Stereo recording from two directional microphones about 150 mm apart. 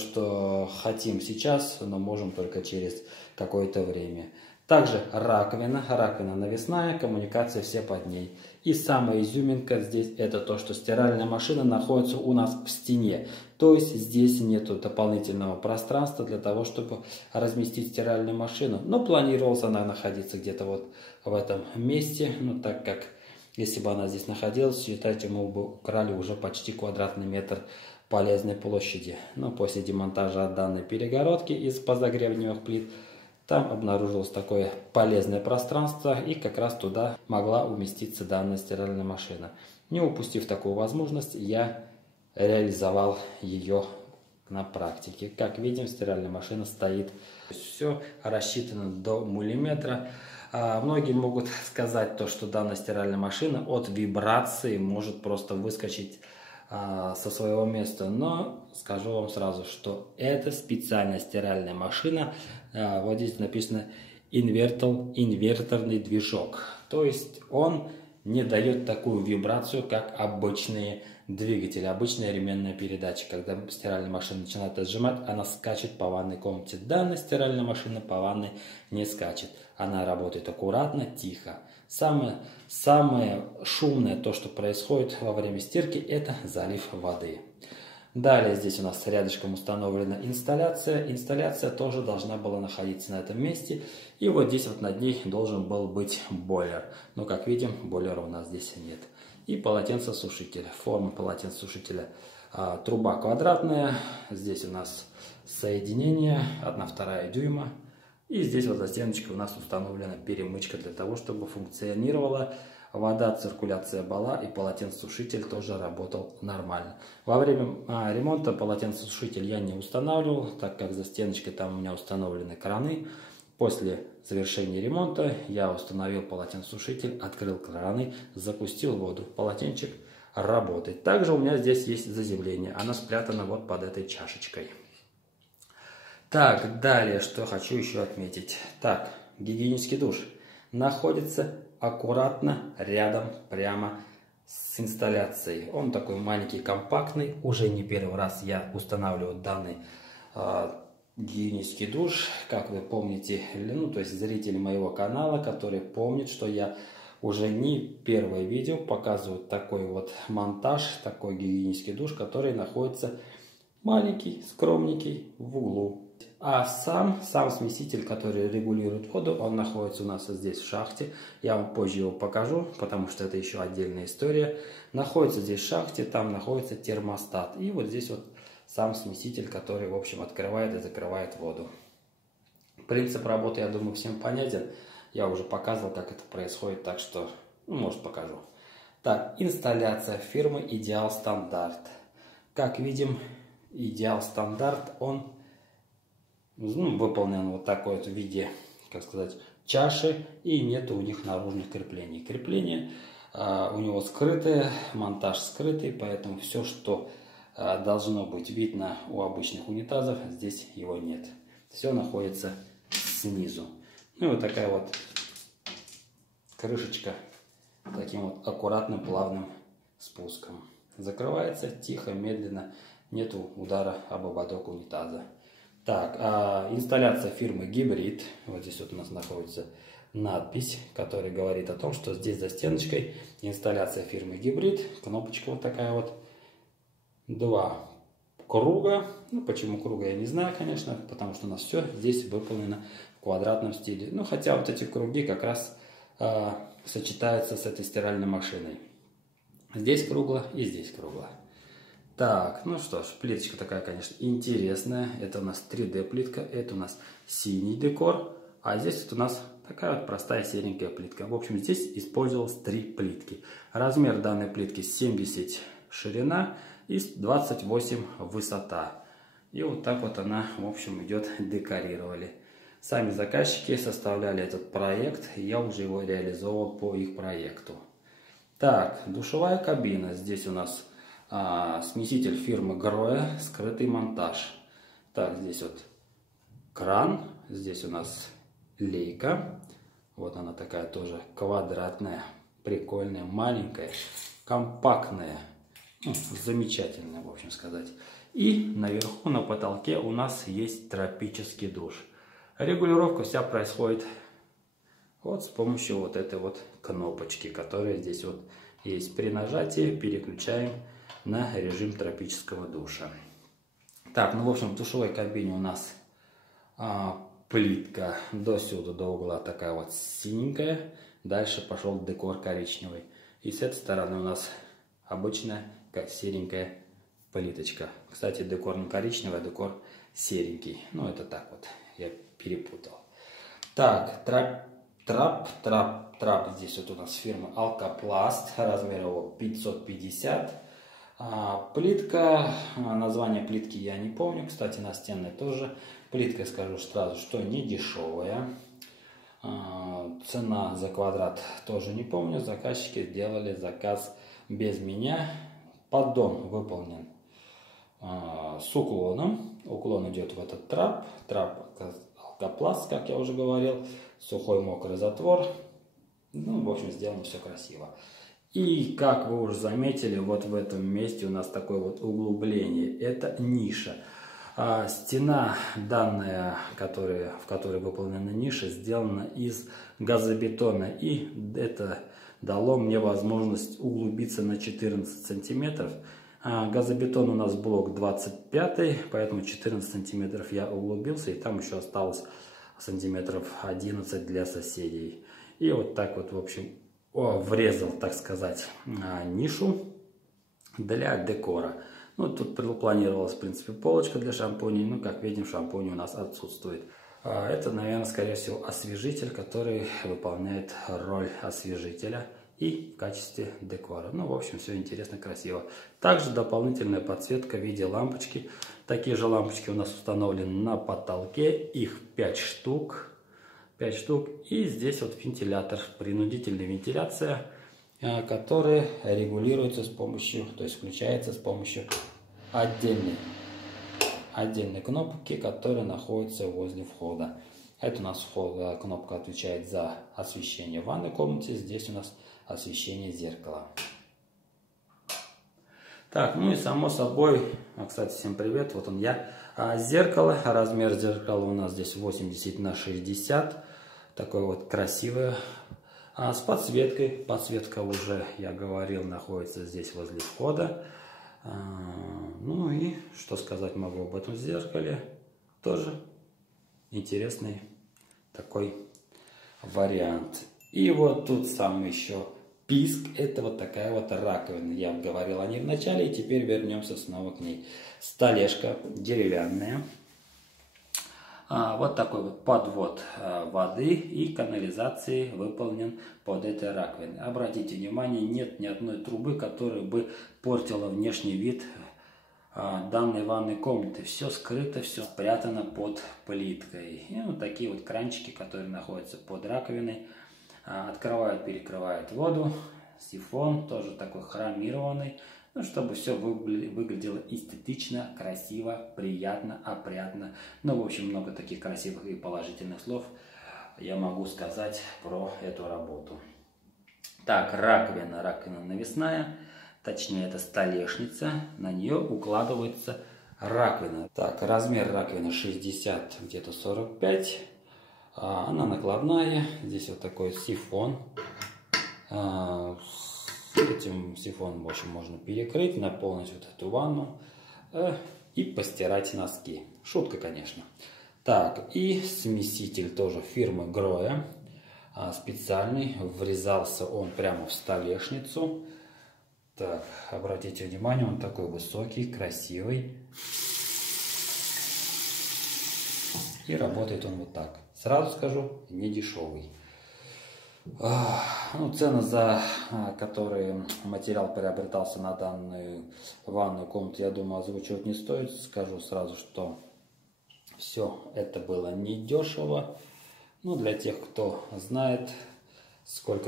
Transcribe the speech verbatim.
что хотим сейчас, но можем только через какое-то время. Также раковина, раковина навесная, коммуникация все под ней. И самая изюминка здесь это то, что стиральная машина находится у нас в стене. То есть здесь нету дополнительного пространства для того, чтобы разместить стиральную машину. Но планировалась она находиться где-то вот в этом месте. Ну так как если бы она здесь находилась, считайте, мы бы украли уже почти квадратный метр полезной площади. Но после демонтажа данной перегородки из подогреваемых плит, там обнаружилось такое полезное пространство, и как раз туда могла уместиться данная стиральная машина. Не упустив такую возможность, я реализовал ее на практике. Как видим, стиральная машина стоит. Все рассчитано до миллиметра. А многие могут сказать, то, что данная стиральная машина от вибрации может просто выскочить а, со своего места. Но скажу вам сразу, что это специальная стиральная машина. А, вот здесь написано инвертор, инверторный движок. То есть он не дает такую вибрацию, как обычные двигатели, обычная ременная передача. Когда стиральная машина начинает отжимать, она скачет по ванной комнате. Данная стиральная машина по ванной не скачет. Она работает аккуратно, тихо. Самое, самое шумное, то, что происходит во время стирки, это залив воды. Далее здесь у нас рядышком установлена инсталляция. Инсталляция тоже должна была находиться на этом месте. И вот здесь вот над ней должен был быть бойлер. Но как видим, бойлера у нас здесь нет. И полотенцесушитель. Форма полотенцесушителя. А, труба квадратная. Здесь у нас соединение одна вторая дюйма. И здесь вот за стеночкой у нас установлена перемычка для того, чтобы функционировала вода, циркуляция была, и полотенцесушитель тоже работал нормально. Во время а, ремонта полотенцесушитель я не устанавливал, так как за стеночкой там у меня установлены краны. После завершения ремонта я установил полотенцесушитель, открыл краны, запустил воду. Полотенчик работает. Также у меня здесь есть заземление. Оно спрятано вот под этой чашечкой. Так, далее, что хочу еще отметить. Так, гигиенический душ находится аккуратно рядом, прямо с инсталляцией. Он такой маленький, компактный. Уже не первый раз я устанавливаю данный э, гигиенический душ. Как вы помните, ну, то есть зрители моего канала, которые помнят, что я уже не первое видео показываю такой вот монтаж, такой гигиенический душ, который находится маленький, скромненький в углу. А сам, сам смеситель, который регулирует воду, он находится у нас здесь в шахте. Я вам позже его покажу, потому что это еще отдельная история. Находится здесь в шахте, там находится термостат. И вот здесь вот сам смеситель, который, в общем, открывает и закрывает воду. Принцип работы, я думаю, всем понятен. Я уже показывал, как это происходит, так что, ну, может, покажу. Так, инсталляция фирмы Идеал Стандарт. Как видим, Идеал Стандарт, он ну, выполнен вот такой вот в виде, как сказать, чаши, и нет у них наружных креплений. Крепление э, у него скрытое, монтаж скрытый, поэтому все, что э, должно быть видно у обычных унитазов, здесь его нет. Все находится снизу. Ну и вот такая вот крышечка таким вот аккуратным плавным спуском. Закрывается тихо, медленно, нету удара об ободок унитаза. Так, а инсталляция фирмы Гибрид. Вот здесь вот у нас находится надпись, которая говорит о том, что здесь за стеночкой инсталляция фирмы Гибрид. Кнопочка вот такая вот. Два круга. Ну, почему круга, я не знаю, конечно, потому что у нас все здесь выполнено в квадратном стиле. Ну, хотя вот эти круги как раз э, сочетаются с этой стиральной машиной. Здесь кругло и здесь кругло. Так, ну что ж, плиточка такая, конечно, интересная. Это у нас три дэ плитка, это у нас синий декор, а здесь вот у нас такая вот простая серенькая плитка. В общем, здесь использовалось три плитки. Размер данной плитки семьдесят ширина и двадцать восемь высота. И вот так вот она, в общем, идет, декорировали. Сами заказчики составляли этот проект, и я уже его реализовал по их проекту. Так, душевая кабина. Здесь у нас а, смеситель фирмы Гроя, скрытый монтаж. Так, здесь вот кран, здесь у нас лейка. Вот она такая тоже квадратная, прикольная, маленькая, компактная, ну, замечательная, в общем сказать. И наверху на потолке у нас есть тропический душ. Регулировка вся происходит Вот с помощью вот этой вот кнопочки, которая здесь вот есть. При нажатии переключаем на режим тропического душа. Так, ну в общем в душевой кабине у нас а, плитка до сюда, до угла такая вот синенькая. Дальше пошел декор коричневый. И с этой стороны у нас обычная как серенькая плиточка. Кстати, декор не коричневый, а декор серенький. Ну это так вот, я перепутал. Так, трап, трап, трап, трап. Здесь вот у нас фирма Алкопласт. Размер его пятьсот пятьдесят. А, плитка, название плитки я не помню. Кстати, настенная тоже. Плитка, скажу сразу, что не дешевая. А, цена за квадрат тоже не помню. Заказчики сделали заказ без меня. Поддон выполнен а, с уклоном. Уклон идет в этот трап. Трап Алкопласт, как я уже говорил. Сухой мокрый затвор. Ну, в общем, сделано все красиво. И, как вы уже заметили, вот в этом месте у нас такое вот углубление. Это ниша. А, стена данная, которая, в которой выполнена ниша, сделана из газобетона. И это дало мне возможность углубиться на четырнадцать сантиметров. А, газобетон у нас блок двадцать пять, поэтому четырнадцать сантиметров я углубился. И там еще осталось сантиметров одиннадцать для соседей. И вот так вот, в общем, о, врезал, так сказать, нишу для декора. Ну, тут планировалась, в принципе, полочка для шампуней. Ну, как видим, шампунь у нас отсутствует. Это, наверное, скорее всего, освежитель, который выполняет роль освежителя и в качестве декора. Ну, в общем, все интересно, красиво. Также дополнительная подсветка в виде лампочки. Такие же лампочки у нас установлены на потолке. Их пять штук. пять штук. И здесь вот вентилятор, принудительная вентиляция, который регулируется с помощью, то есть включается с помощью отдельной, отдельной кнопки, которая находится возле входа. Это у нас вход, кнопка отвечает за освещение в ванной комнате. Здесь у нас освещение зеркала. Так, ну и само собой, кстати, всем привет, вот он я. Зеркало, размер зеркала у нас здесь восемьдесят на шестьдесят. Такое вот красивое. А с подсветкой. Подсветка уже, я говорил, находится здесь возле входа. А, ну и что сказать могу об этом зеркале. Тоже интересный такой вариант. И вот тут сам еще писк. Это вот такая вот раковина. Я говорил о ней в начале, и теперь вернемся снова к ней. Столешка деревянная. А, вот такой вот подвод а, воды и канализации выполнен под этой раковиной. Обратите внимание, нет ни одной трубы, которая бы портила внешний вид а, данной ванной комнаты. Все скрыто, все спрятано под плиткой. И вот такие вот кранчики, которые находятся под раковиной, а, открывают, перекрывают воду. Сифон тоже такой хромированный. Ну, чтобы все выглядело эстетично, красиво, приятно, опрятно. Ну, в общем, много таких красивых и положительных слов я могу сказать про эту работу. Так, раковина, раковина навесная, точнее это столешница, на нее укладывается раковина. Так, размер раковины шестьдесят, где-то сорок пять, она накладная, здесь вот такой сифон. Этим сифоном, в общем, можно перекрыть, наполнить вот эту ванну э, и постирать носки. Шутка, конечно. Так, и смеситель тоже фирмы Гроя. А, специальный. Врезался он прямо в столешницу. Так, обратите внимание, он такой высокий, красивый. И работает он вот так. Сразу скажу, не дешевый. Ну, цены, за которые материал приобретался на данную ванную комнату, я думаю, озвучивать не стоит. Скажу сразу, что все это было недешево. Ну, для тех, кто знает, сколько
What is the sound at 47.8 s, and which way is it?
Speech, 5° left (ahead or behind).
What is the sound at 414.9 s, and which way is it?
Speech, 20° right (ahead or behind).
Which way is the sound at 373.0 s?
20° right (ahead or behind).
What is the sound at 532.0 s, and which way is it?
Speech, 30° right (ahead or behind).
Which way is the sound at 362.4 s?
30° right (ahead or behind).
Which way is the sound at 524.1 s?
25° right (ahead or behind).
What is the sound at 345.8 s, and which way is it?
Speech, 30° right (ahead or behind).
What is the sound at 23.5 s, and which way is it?
Speech, 40° left (ahead or behind).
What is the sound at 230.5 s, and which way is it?
Speech, 30° right (ahead or behind).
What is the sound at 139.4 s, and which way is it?
Speech, 25° right (ahead or behind).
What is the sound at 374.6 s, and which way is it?
Speech, 20° right (ahead or behind).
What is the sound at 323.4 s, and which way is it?
Speech, 30° right (ahead or behind).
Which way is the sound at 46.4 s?
30° left (ahead or behind).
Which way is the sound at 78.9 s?
40° right (ahead or behind).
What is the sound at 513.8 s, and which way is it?
Speech, 15° left (ahead or behind).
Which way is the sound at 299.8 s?
15° right (ahead or behind).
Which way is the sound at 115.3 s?
25° right (ahead or behind).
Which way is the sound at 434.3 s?
30° right (ahead or behind).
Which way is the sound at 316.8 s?
25° right (ahead or behind).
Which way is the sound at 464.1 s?
20° right (ahead or behind).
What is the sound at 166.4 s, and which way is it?
Speech, 30° right (ahead or behind).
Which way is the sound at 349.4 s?
30° right (ahead or behind).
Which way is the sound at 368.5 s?
30° right (ahead or behind).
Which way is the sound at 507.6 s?
25° right (ahead or behind).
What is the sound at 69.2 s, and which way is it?
Speech, 45° right (ahead or behind).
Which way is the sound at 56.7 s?
20° right (ahead or behind).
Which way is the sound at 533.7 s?
25° right (ahead or behind).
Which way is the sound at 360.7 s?
30° right (ahead or behind).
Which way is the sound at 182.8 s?
30° right (ahead or behind).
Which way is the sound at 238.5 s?
30° right (ahead or behind).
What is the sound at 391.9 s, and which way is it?
Speech, 20° right (ahead or behind).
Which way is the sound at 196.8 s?
25° right (ahead or behind).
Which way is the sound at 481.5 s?
10° right (ahead or behind).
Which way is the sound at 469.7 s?
25° right (ahead or behind).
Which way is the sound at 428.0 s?
35° right (ahead or behind).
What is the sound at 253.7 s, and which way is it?
Speech, 25° right (ahead or behind).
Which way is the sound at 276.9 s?
20° right (ahead or behind).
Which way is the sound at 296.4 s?
35° right (ahead or behind).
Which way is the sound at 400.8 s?
15° right (ahead or behind).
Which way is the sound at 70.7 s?
30° right (ahead or behind).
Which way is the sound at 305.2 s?
20° right (ahead or behind).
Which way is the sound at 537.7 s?
30° right (ahead or behind).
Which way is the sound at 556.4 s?
35° right (ahead or behind).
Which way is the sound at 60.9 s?
55° right (ahead or behind).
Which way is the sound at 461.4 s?
20° right (ahead or behind).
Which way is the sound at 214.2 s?
15° right (ahead or behind).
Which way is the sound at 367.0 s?
30° right (ahead or behind).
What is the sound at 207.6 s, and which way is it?
Speech, 30° right (ahead or behind).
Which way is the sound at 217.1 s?
20° right (ahead or behind).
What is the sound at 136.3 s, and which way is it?
Speech, 25° right (ahead or behind).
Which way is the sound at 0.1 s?
25° left (ahead or behind).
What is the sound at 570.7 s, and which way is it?
Speech, 30° right (ahead or behind).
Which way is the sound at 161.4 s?
30° right (ahead or behind).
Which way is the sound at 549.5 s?
20° right (ahead or behind).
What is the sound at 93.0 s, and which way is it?
Speech, 35° right (ahead or behind).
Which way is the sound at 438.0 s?
30° right (ahead or behind).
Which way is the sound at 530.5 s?
30° right (ahead or behind).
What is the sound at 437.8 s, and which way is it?
Speech, 35° right (ahead or behind).